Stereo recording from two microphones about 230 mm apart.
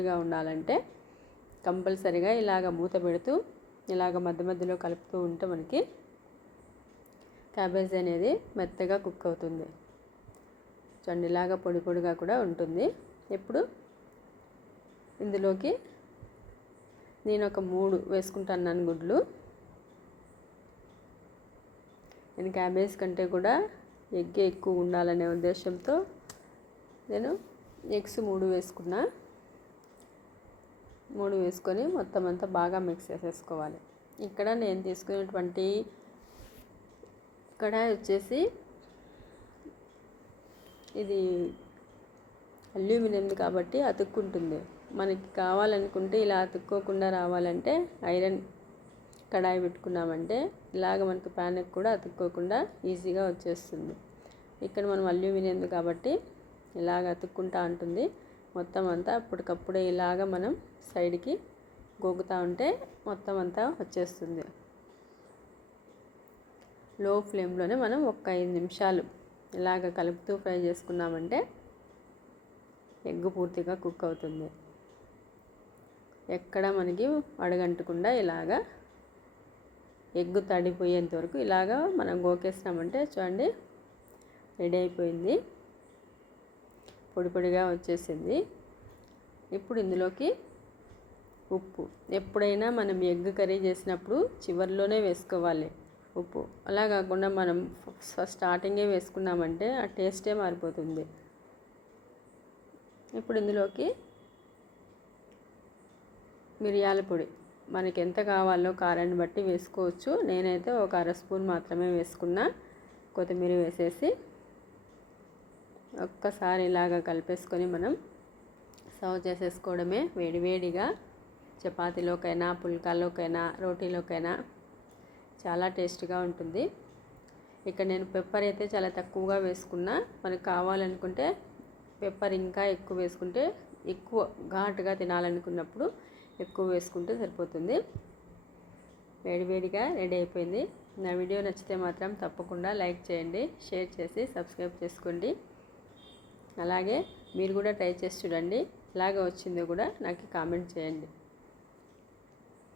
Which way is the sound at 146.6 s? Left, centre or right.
Centre.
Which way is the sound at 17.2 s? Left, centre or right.
Centre.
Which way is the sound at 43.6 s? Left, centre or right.
Centre.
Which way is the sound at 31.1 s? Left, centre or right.
Centre.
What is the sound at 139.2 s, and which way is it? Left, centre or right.
A woman's voice, centre.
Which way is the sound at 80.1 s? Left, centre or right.
Centre.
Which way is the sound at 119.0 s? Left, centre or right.
Centre.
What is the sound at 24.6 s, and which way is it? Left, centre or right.
A woman's voice, centre.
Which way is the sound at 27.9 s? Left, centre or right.
Centre.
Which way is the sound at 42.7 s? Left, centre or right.
Centre.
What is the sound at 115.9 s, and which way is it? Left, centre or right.
A woman's voice, centre.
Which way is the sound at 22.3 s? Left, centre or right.
Centre.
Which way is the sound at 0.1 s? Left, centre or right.
Centre.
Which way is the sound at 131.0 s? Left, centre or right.
Centre.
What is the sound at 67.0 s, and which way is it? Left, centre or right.
A woman's voice, centre.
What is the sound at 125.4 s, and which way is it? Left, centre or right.
A woman's voice, centre.